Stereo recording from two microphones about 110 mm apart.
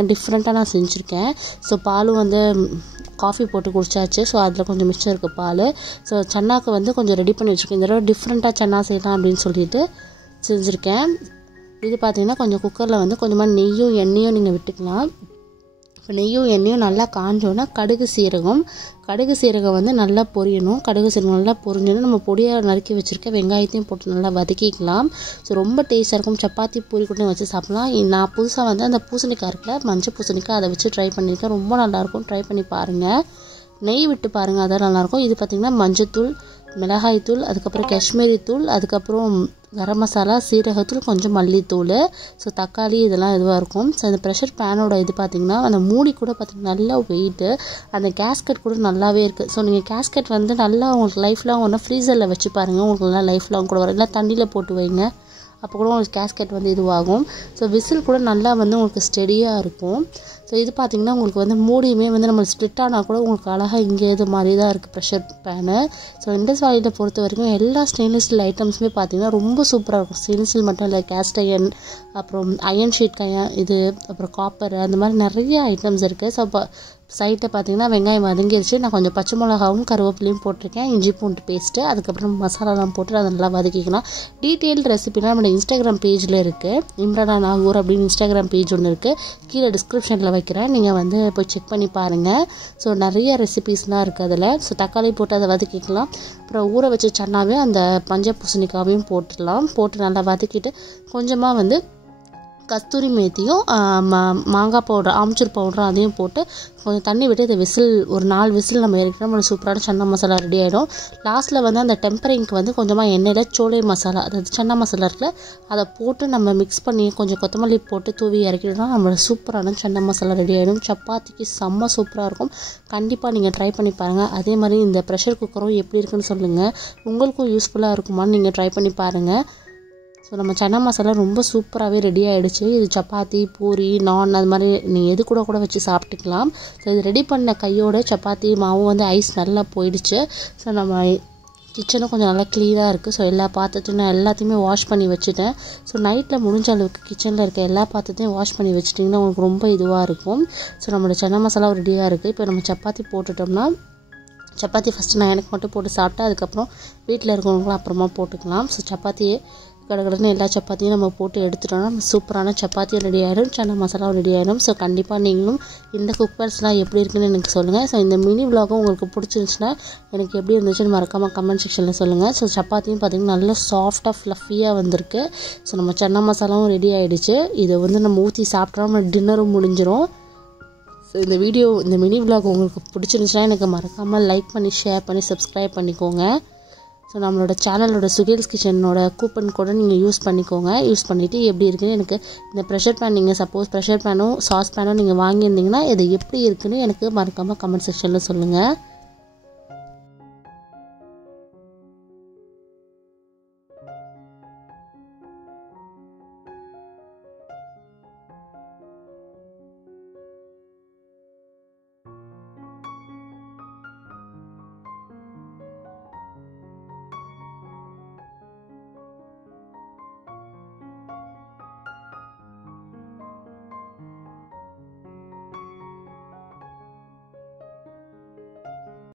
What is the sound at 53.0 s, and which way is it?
A woman's voice, 50° right (ahead or behind).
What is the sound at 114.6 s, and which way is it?
Speech, 40° right (ahead or behind).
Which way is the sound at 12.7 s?
55° right (ahead or behind).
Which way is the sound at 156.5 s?
40° right (ahead or behind).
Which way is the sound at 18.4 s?
30° right (ahead or behind).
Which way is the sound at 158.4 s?
35° right (ahead or behind).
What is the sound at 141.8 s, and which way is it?
A woman's voice, 40° right (ahead or behind).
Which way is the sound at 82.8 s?
40° right (ahead or behind).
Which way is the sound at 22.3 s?
45° right (ahead or behind).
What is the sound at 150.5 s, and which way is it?
A woman's voice, 50° right (ahead or behind).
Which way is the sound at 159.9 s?
45° right (ahead or behind).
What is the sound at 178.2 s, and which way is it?
A woman's voice, 60° right (ahead or behind).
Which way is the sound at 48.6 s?
35° right (ahead or behind).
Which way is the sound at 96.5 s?
30° right (ahead or behind).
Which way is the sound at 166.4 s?
45° right (ahead or behind).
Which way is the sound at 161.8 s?
35° right (ahead or behind).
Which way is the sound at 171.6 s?
55° right (ahead or behind).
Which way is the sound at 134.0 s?
40° right (ahead or behind).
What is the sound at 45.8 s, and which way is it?
A woman's voice, 35° right (ahead or behind).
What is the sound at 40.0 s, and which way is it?
A woman's voice, 45° right (ahead or behind).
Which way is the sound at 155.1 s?
40° right (ahead or behind).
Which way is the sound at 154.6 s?
50° right (ahead or behind).